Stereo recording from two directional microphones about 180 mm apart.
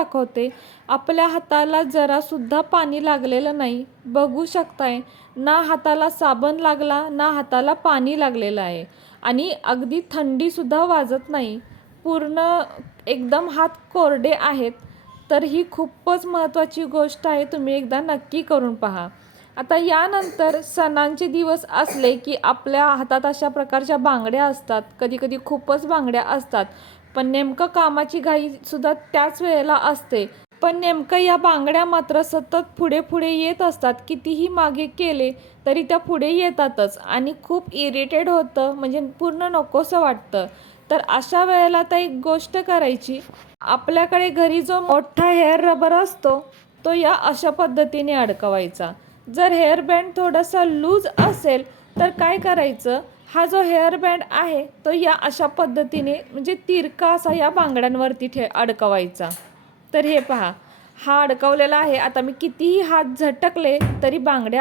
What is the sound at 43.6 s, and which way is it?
A woman's voice, 35° right (ahead or behind).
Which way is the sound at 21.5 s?
30° right (ahead or behind).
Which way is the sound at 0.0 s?
35° right (ahead or behind).